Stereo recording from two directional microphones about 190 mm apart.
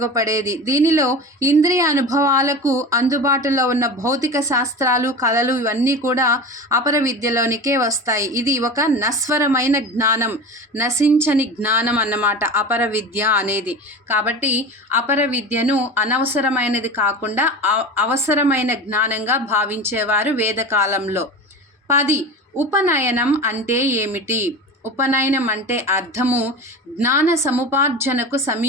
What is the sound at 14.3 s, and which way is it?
Speech, 10° right (ahead or behind).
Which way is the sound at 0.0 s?
15° right (ahead or behind).